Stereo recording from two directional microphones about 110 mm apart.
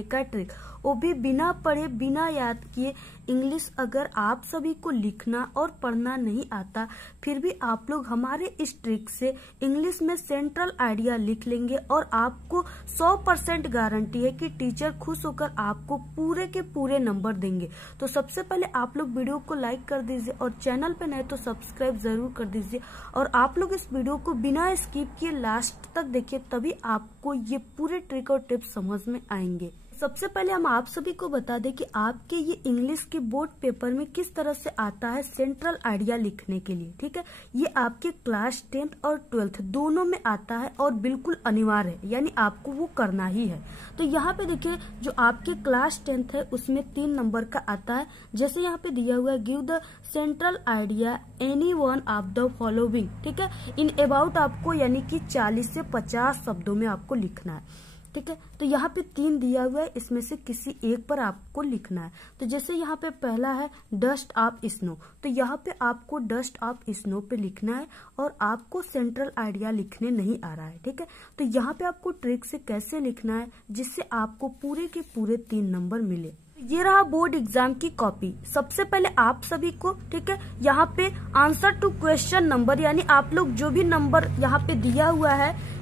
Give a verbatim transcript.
का ट्रिक, वो भी बिना पढ़े बिना याद किए। इंग्लिश अगर आप सभी को लिखना और पढ़ना नहीं आता, फिर भी आप लोग हमारे इस ट्रिक से इंग्लिश में सेंट्रल आइडिया लिख लेंगे और आपको सौ परसेंट गारंटी है कि टीचर खुश होकर आपको पूरे के पूरे नंबर देंगे। तो सबसे पहले आप लोग वीडियो को लाइक कर दीजिए और चैनल पे नए तो सब्सक्राइब जरूर कर दीजिए। और आप लोग इस वीडियो को बिना स्किप किए लास्ट तक देखिए, तभी आपको ये पूरे ट्रिक और टिप्स समझ में आएंगे। सबसे पहले हम आप सभी को बता दें कि आपके ये इंग्लिश के बोर्ड पेपर में किस तरह से आता है सेंट्रल आइडिया लिखने के लिए। ठीक है, ये आपके क्लास टेंथ और ट्वेल्थ दोनों में आता है और बिल्कुल अनिवार्य है, यानी आपको वो करना ही है। तो यहाँ पे देखिए, जो आपके क्लास टेंथ है उसमें तीन नंबर का आता है। जैसे यहाँ पे दिया हुआ है, give the central idea any one of the following. ठीक है, इन अबाउट आपको यानी कि चालीस से पचास शब्दों में आपको लिखना है। ठीक है, तो यहाँ पे तीन दिया हुआ है, इसमें से किसी एक पर आपको लिखना है। तो जैसे यहाँ पे पहला है डस्ट ऑफ स्नो, तो यहाँ पे आपको डस्ट ऑफ स्नो पे लिखना है और आपको सेंट्रल आइडिया लिखने नहीं आ रहा है। ठीक है, तो यहाँ पे आपको ट्रिक से कैसे लिखना है जिससे आपको पूरे के पूरे तीन नंबर मिले। ये रहा बोर्ड एग्जाम की कॉपी। सबसे पहले आप सभी को, ठीक है, यहाँ पे आंसर टू क्वेश्चन नंबर, यानी आप लोग जो भी नंबर यहाँ पे दिया हुआ है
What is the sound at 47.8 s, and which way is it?
A woman's voice, 40° left (ahead or behind).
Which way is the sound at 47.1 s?
25° left (ahead or behind).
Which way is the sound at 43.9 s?
40° left (ahead or behind).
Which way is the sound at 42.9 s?
20° left (ahead or behind).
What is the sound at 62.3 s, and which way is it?
A woman's voice, 35° left (ahead or behind).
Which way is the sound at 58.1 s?
40° left (ahead or behind).